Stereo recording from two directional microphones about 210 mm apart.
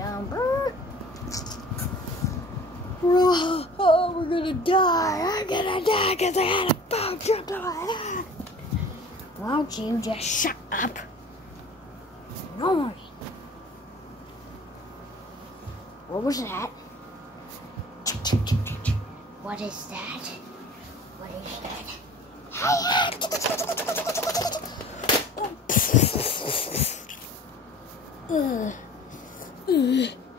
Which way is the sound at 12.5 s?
25° left (ahead or behind).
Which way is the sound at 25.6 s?
40° left (ahead or behind).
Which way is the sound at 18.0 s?
20° left (ahead or behind).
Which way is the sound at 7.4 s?
15° left (ahead or behind).